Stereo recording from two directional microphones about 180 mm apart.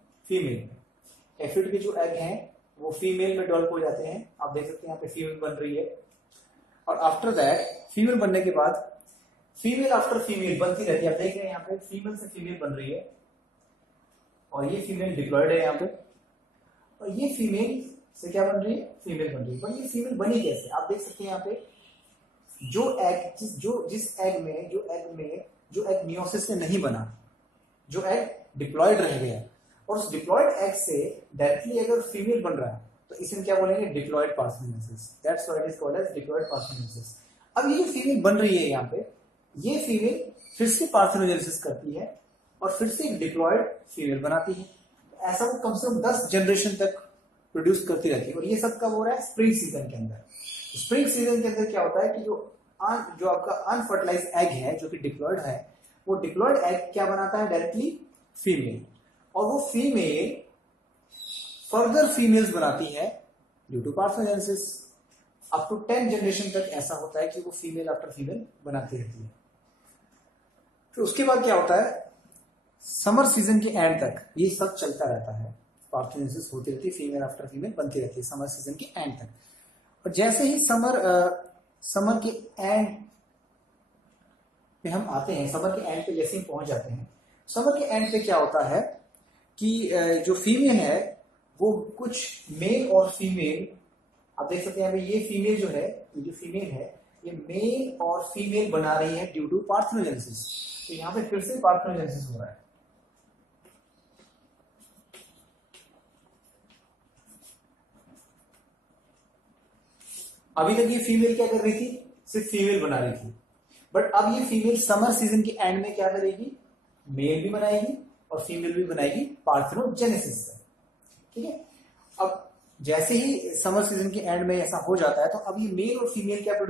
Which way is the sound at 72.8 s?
30° left (ahead or behind).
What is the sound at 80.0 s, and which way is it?
A woman's voice, 25° left (ahead or behind).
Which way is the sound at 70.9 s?
20° left (ahead or behind).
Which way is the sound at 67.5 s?
10° left (ahead or behind).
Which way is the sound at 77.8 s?
15° left (ahead or behind).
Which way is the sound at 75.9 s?
10° left (ahead or behind).